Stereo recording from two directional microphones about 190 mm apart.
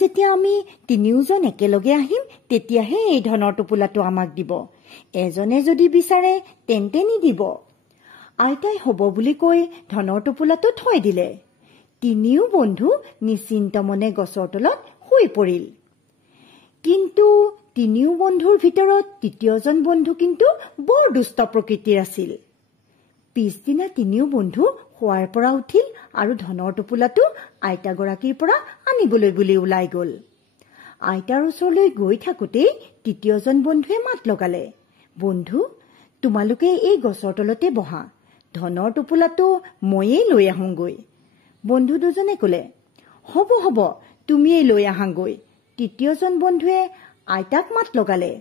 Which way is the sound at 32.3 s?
45° left (ahead or behind).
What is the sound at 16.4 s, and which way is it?
Speech, 45° left (ahead or behind).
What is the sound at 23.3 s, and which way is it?
A woman's voice, 40° left (ahead or behind).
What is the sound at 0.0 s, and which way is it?
A woman's voice, 40° left (ahead or behind).